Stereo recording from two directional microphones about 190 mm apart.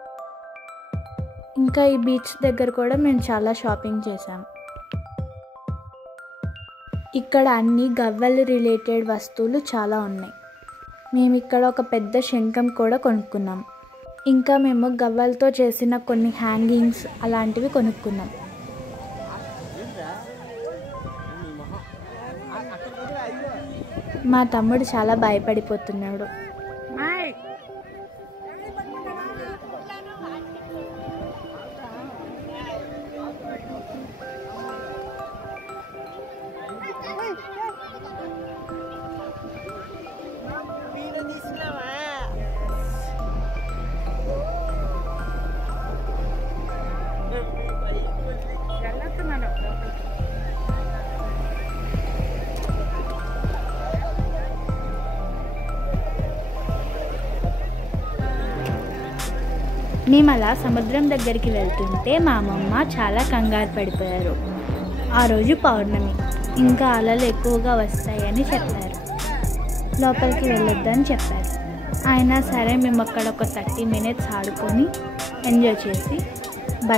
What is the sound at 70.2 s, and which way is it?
Speech, 15° left (ahead or behind).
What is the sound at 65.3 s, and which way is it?
Speech, 10° left (ahead or behind).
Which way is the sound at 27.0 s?
15° right (ahead or behind).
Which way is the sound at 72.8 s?
Centre (ahead or behind).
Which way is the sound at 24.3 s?
20° left (ahead or behind).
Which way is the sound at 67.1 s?
Centre (ahead or behind).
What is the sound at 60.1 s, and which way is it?
Speech, 15° left (ahead or behind).